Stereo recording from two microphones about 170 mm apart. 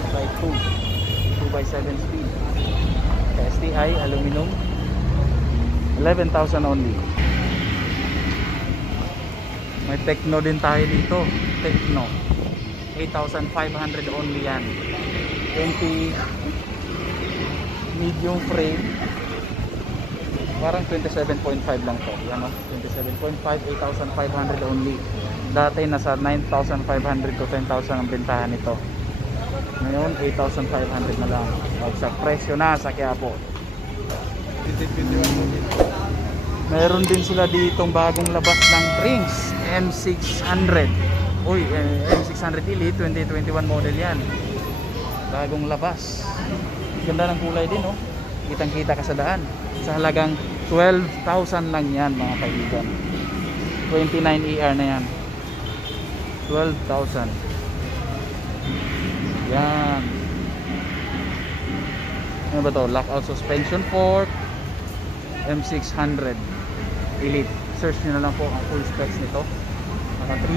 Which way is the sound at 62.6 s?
Centre (ahead or behind).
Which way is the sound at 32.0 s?
15° right (ahead or behind).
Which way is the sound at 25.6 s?
15° right (ahead or behind).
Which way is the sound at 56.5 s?
15° right (ahead or behind).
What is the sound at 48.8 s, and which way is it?
Speech, centre (ahead or behind).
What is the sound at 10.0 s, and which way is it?
Speech, 5° right (ahead or behind).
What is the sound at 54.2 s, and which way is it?
Speech, 5° right (ahead or behind).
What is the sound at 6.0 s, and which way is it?
Speech, 5° left (ahead or behind).